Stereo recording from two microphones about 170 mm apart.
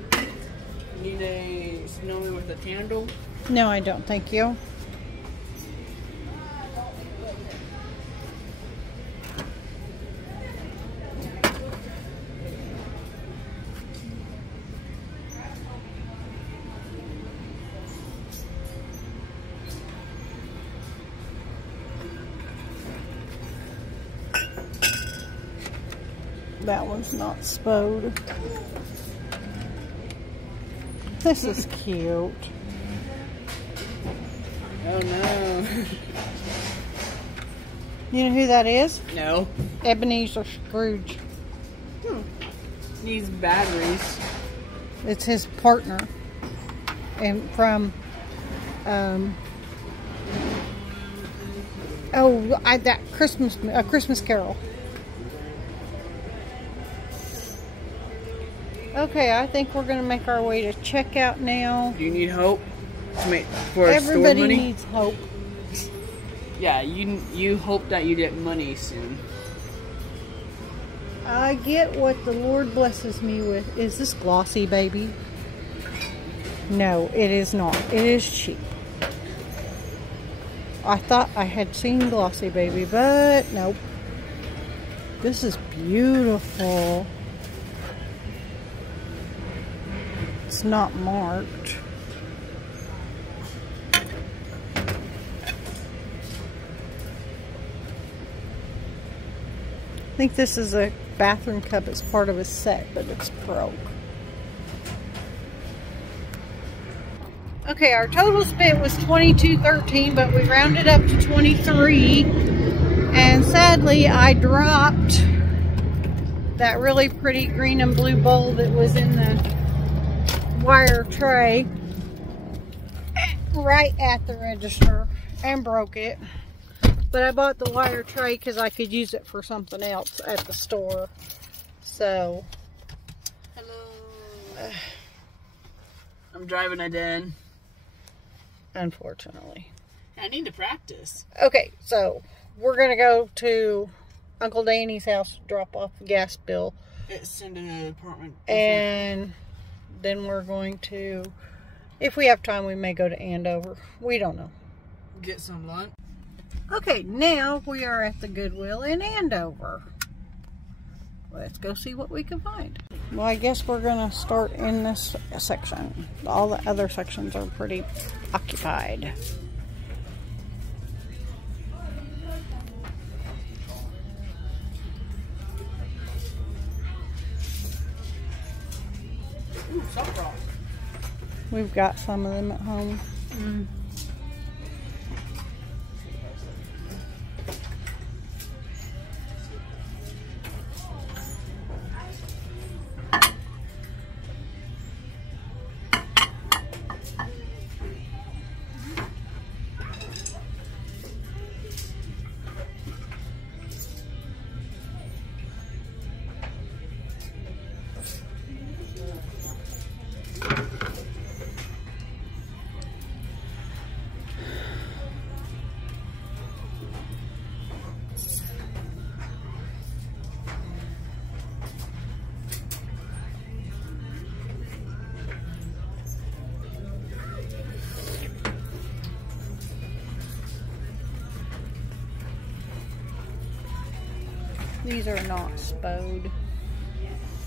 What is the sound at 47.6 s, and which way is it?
A woman's voice, 20° left (ahead or behind).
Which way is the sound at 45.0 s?
20° left (ahead or behind).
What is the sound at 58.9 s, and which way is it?
A woman's voice, 5° left (ahead or behind).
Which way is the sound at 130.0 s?
15° left (ahead or behind).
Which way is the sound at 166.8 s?
5° left (ahead or behind).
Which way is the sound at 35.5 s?
70° left (ahead or behind).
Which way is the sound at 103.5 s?
40° left (ahead or behind).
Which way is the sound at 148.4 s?
Centre (ahead or behind).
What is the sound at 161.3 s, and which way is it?
A woman's voice, 10° left (ahead or behind).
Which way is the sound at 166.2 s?
20° left (ahead or behind).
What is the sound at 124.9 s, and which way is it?
Speech, 10° right (ahead or behind).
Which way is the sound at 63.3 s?
60° left (ahead or behind).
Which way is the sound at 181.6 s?
10° left (ahead or behind).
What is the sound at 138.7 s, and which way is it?
Speech, 5° left (ahead or behind).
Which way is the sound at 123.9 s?
25° right (ahead or behind).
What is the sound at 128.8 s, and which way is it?
Speech, 25° left (ahead or behind).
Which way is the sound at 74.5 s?
30° left (ahead or behind).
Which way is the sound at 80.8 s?
10° left (ahead or behind).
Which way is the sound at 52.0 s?
25° left (ahead or behind).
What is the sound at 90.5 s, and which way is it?
Speech, 15° left (ahead or behind).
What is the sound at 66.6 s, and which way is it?
A woman's voice, 40° left (ahead or behind).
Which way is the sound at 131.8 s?
5° left (ahead or behind).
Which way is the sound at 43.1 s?
65° left (ahead or behind).